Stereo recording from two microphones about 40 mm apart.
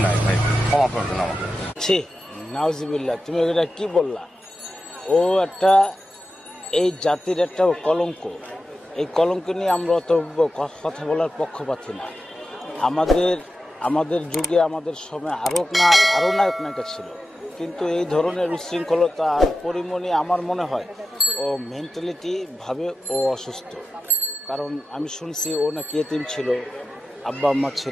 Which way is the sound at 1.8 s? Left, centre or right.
Centre.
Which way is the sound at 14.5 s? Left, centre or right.
Centre.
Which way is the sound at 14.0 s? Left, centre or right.
Left.